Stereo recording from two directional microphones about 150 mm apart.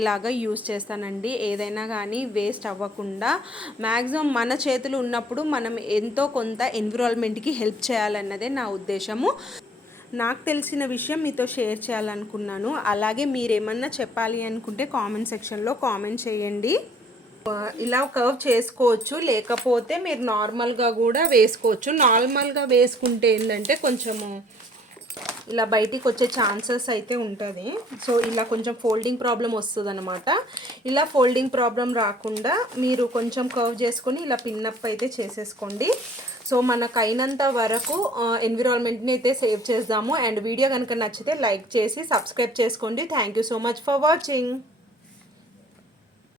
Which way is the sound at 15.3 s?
20° left (ahead or behind).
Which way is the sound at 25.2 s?
25° right (ahead or behind).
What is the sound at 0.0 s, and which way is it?
A woman's voice, centre (ahead or behind).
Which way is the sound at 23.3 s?
90° right.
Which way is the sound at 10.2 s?
15° left (ahead or behind).